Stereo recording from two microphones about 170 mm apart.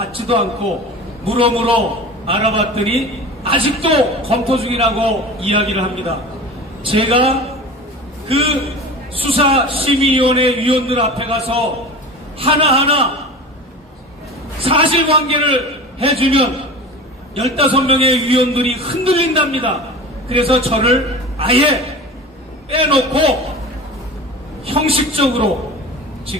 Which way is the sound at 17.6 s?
35° right (ahead or behind).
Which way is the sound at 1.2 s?
35° right (ahead or behind).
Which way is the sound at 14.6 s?
35° right (ahead or behind).